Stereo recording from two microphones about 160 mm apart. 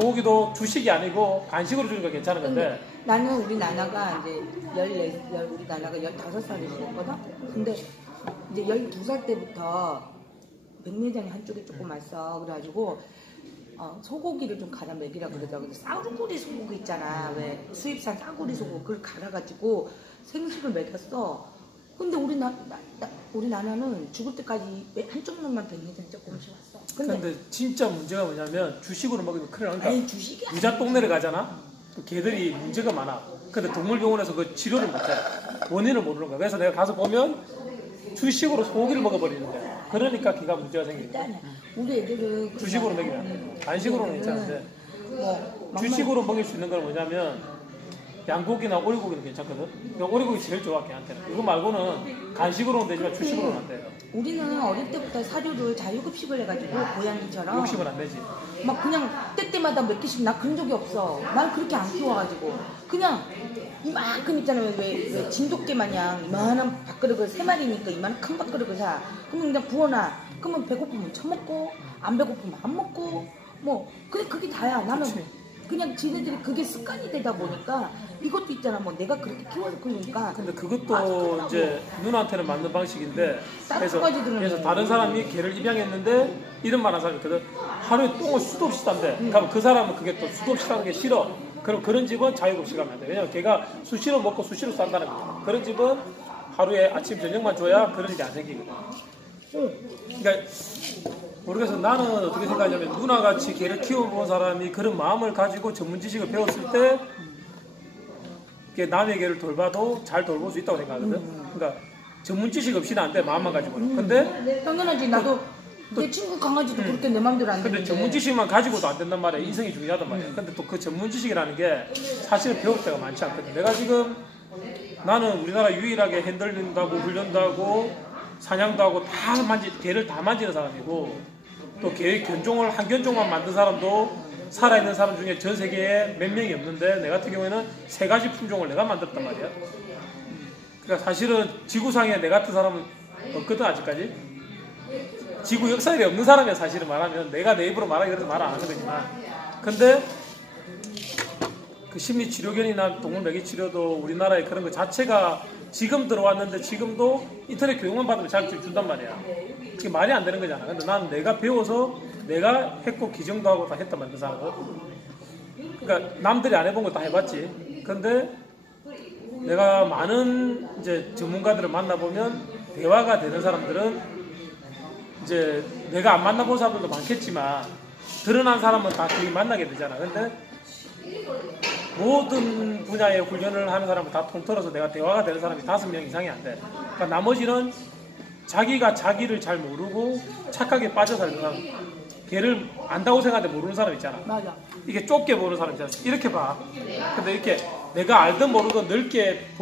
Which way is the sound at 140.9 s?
Centre (ahead or behind).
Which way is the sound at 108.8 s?
Centre (ahead or behind).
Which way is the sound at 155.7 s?
Centre (ahead or behind).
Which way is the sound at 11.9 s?
25° right (ahead or behind).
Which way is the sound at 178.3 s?
Centre (ahead or behind).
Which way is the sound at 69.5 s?
20° right (ahead or behind).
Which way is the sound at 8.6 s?
25° right (ahead or behind).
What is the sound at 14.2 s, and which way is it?
A woman's voice, 25° right (ahead or behind).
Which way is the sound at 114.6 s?
25° right (ahead or behind).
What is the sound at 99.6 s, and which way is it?
Speech, 30° right (ahead or behind).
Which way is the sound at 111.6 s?
Centre (ahead or behind).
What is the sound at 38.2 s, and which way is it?
A man's voice, 5° right (ahead or behind).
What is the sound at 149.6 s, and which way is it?
A man's voice, centre (ahead or behind).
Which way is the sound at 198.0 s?
5° right (ahead or behind).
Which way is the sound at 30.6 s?
Centre (ahead or behind).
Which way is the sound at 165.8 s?
Centre (ahead or behind).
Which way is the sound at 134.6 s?
Centre (ahead or behind).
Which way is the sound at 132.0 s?
5° right (ahead or behind).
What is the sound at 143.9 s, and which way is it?
A man's voice, 5° right (ahead or behind).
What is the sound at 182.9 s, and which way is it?
A man's voice, 5° right (ahead or behind).